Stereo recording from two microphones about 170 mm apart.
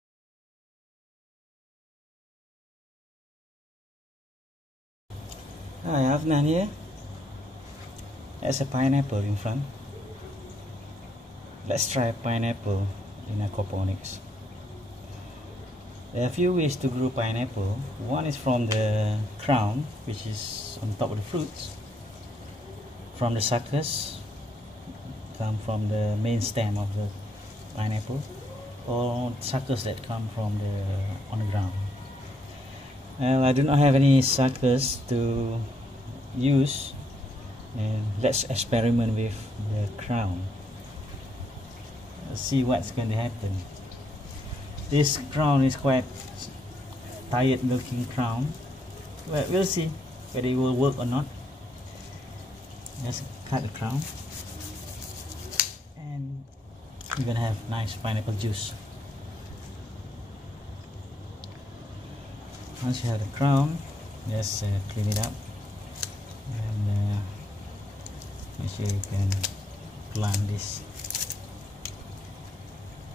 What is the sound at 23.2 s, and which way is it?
Speech, 35° right (ahead or behind).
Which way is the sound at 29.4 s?
35° right (ahead or behind).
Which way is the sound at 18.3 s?
40° right (ahead or behind).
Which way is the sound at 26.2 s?
35° right (ahead or behind).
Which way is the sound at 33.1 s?
40° right (ahead or behind).